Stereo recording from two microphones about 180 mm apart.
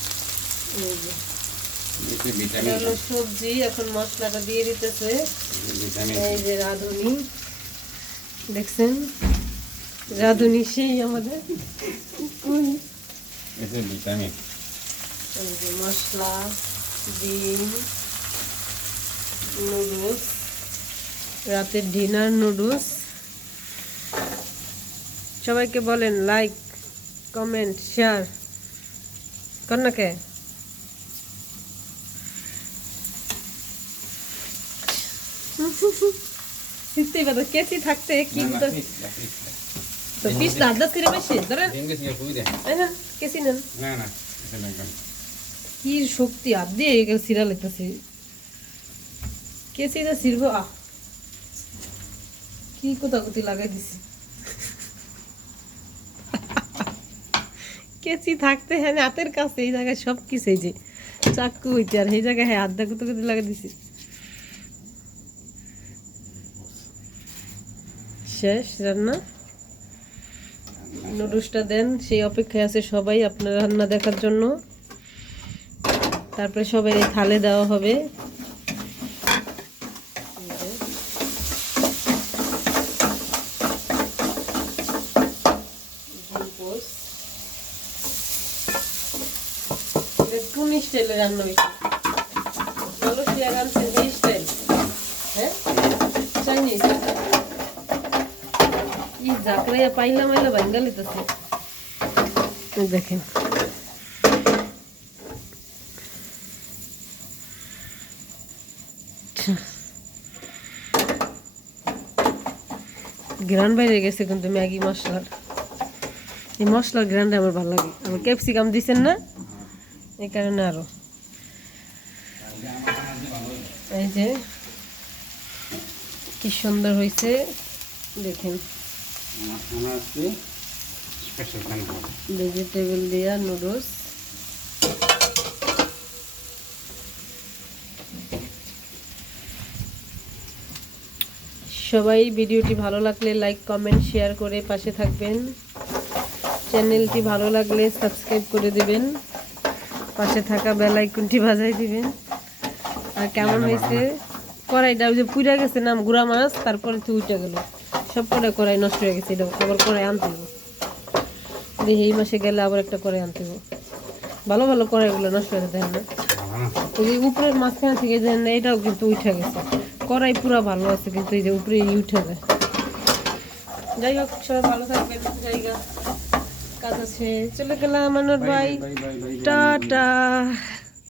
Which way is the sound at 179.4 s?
10° left (ahead or behind).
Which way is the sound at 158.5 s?
20° left (ahead or behind).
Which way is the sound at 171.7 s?
20° left (ahead or behind).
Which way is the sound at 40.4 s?
5° left (ahead or behind).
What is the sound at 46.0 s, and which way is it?
Speech, 5° right (ahead or behind).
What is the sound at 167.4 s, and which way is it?
Speech, 20° left (ahead or behind).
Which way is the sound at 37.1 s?
15° right (ahead or behind).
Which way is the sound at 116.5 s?
15° left (ahead or behind).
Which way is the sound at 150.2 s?
10° left (ahead or behind).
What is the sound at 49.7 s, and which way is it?
Speech, 5° right (ahead or behind).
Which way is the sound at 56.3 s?
5° right (ahead or behind).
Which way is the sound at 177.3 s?
10° right (ahead or behind).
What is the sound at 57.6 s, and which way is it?
Speech, centre (ahead or behind).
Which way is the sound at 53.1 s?
20° right (ahead or behind).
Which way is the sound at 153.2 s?
Centre (ahead or behind).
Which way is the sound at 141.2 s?
10° left (ahead or behind).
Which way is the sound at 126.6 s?
5° left (ahead or behind).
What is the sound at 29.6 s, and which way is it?
Speech, 10° left (ahead or behind).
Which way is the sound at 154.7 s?
20° left (ahead or behind).